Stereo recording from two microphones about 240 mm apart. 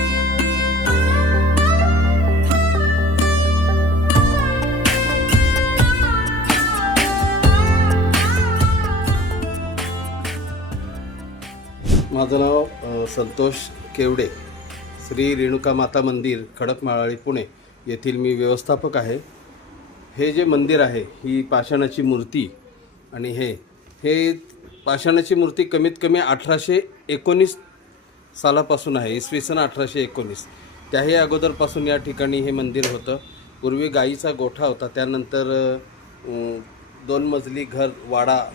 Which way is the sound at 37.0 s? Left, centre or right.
Left.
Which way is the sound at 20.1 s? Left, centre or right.
Left.